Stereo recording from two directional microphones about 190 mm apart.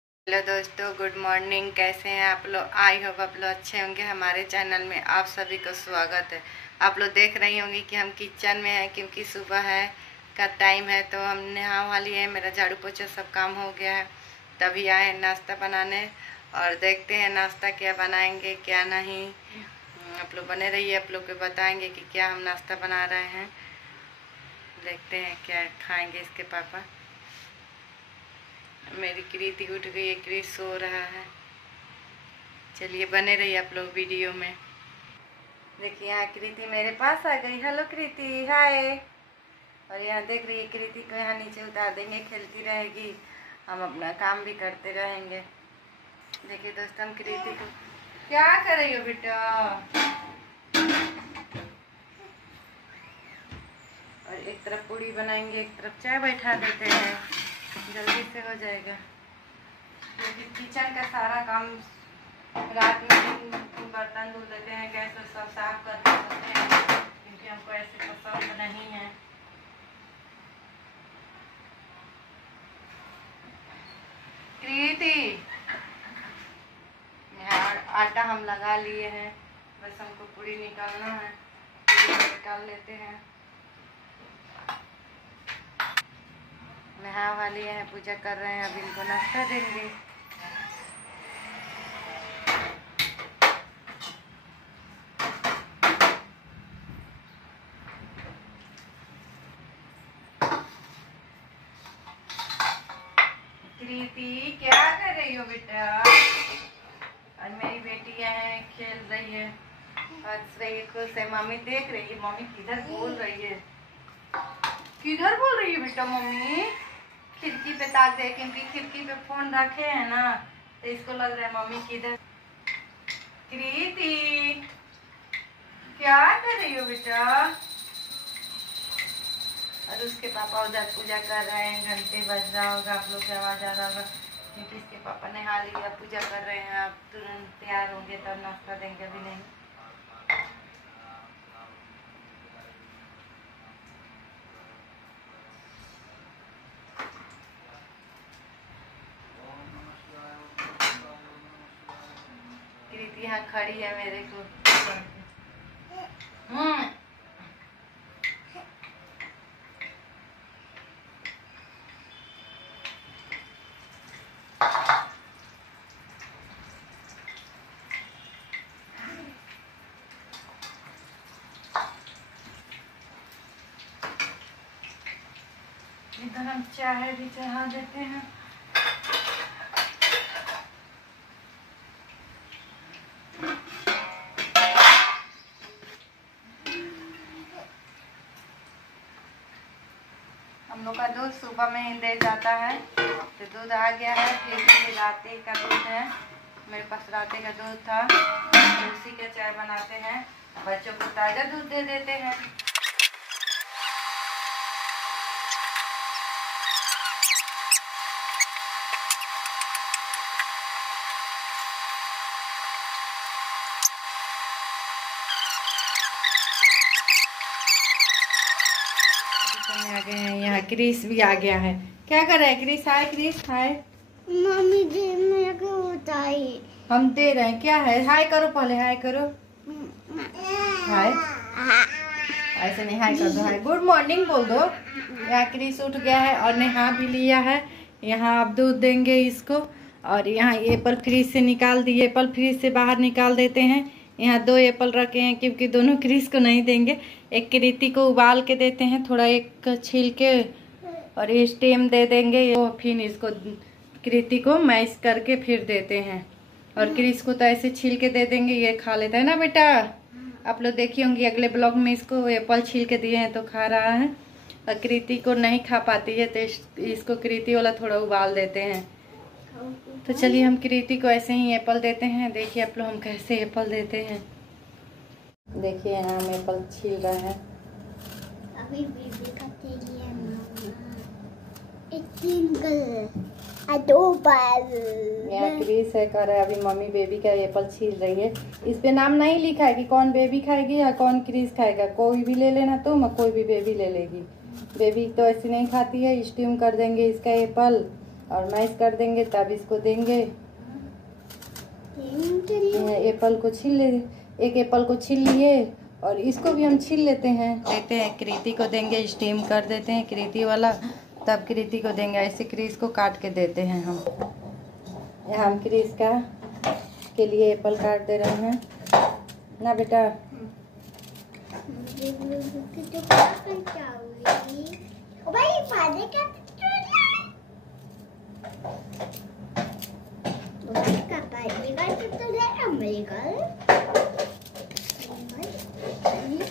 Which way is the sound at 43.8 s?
15° left (ahead or behind).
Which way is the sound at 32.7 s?
5° right (ahead or behind).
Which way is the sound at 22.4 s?
5° right (ahead or behind).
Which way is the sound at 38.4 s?
15° left (ahead or behind).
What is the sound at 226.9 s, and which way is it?
A woman's voice, 10° left (ahead or behind).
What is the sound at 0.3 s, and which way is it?
Speech, centre (ahead or behind).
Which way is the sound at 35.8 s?
15° left (ahead or behind).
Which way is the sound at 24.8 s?
Centre (ahead or behind).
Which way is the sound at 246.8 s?
Centre (ahead or behind).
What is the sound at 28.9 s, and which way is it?
A woman's voice, centre (ahead or behind).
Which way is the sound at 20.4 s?
Centre (ahead or behind).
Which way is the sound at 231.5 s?
10° right (ahead or behind).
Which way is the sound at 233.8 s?
10° left (ahead or behind).